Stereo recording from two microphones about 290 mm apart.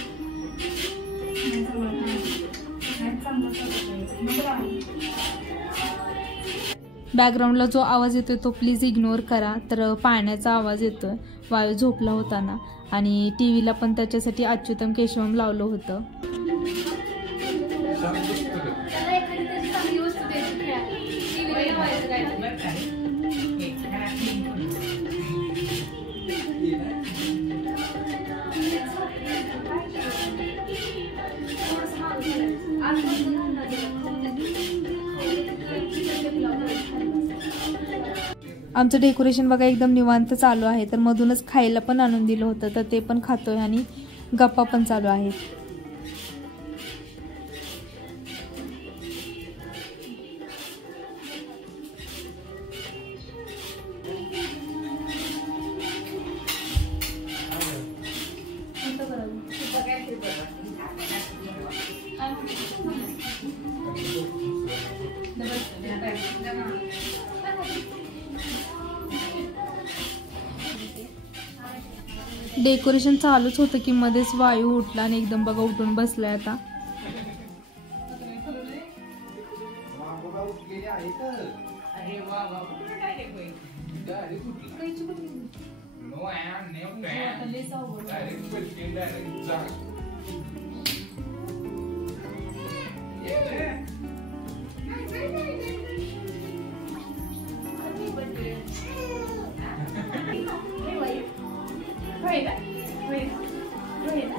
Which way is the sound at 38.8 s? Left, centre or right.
Centre.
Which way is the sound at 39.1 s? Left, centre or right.
Centre.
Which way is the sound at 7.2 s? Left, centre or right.
Centre.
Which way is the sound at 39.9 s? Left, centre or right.
Centre.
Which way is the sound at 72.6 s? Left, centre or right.
Centre.